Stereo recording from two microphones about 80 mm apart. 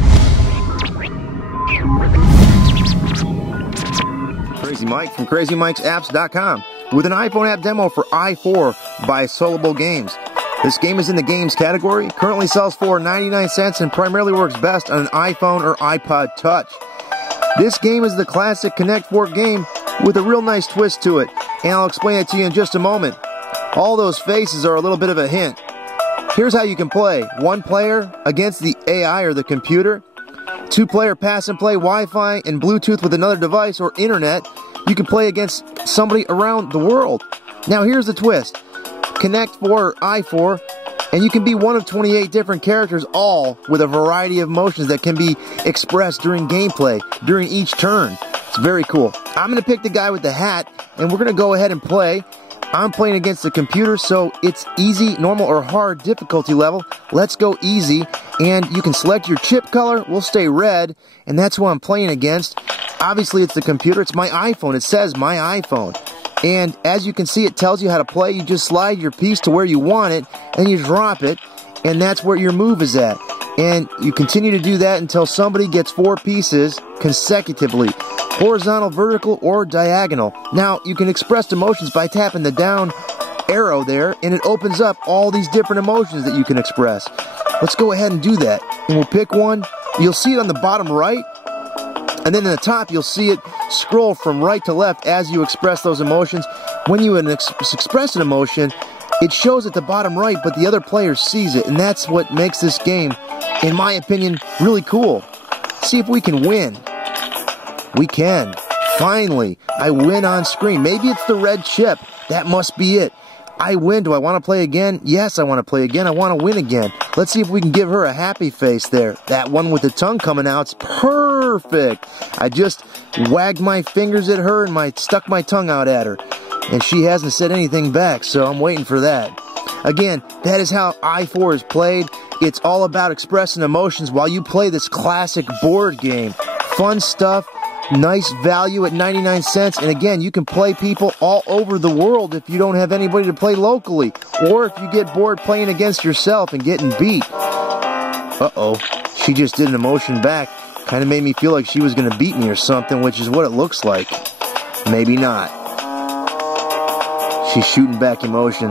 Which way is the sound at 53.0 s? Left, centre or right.
Right.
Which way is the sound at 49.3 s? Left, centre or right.
Right.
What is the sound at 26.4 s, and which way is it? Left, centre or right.
Speech, right.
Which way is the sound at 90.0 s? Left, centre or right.
Right.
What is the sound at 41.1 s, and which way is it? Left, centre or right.
Speech, right.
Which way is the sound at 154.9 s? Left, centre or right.
Right.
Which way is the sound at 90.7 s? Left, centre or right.
Right.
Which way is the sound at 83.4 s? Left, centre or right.
Right.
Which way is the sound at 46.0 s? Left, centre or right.
Right.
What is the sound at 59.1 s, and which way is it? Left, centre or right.
Speech, right.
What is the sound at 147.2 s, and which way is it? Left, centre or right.
Music, left.